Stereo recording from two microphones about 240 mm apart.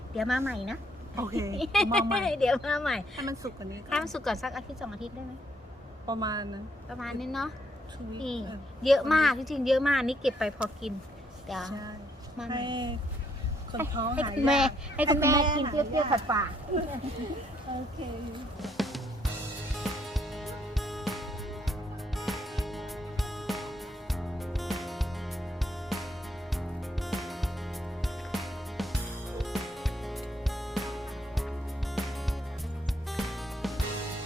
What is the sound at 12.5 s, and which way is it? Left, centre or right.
Speech, centre.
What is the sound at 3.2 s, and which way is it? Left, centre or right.
Speech, centre.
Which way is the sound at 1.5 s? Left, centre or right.
Centre.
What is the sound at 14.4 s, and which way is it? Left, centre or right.
Speech, centre.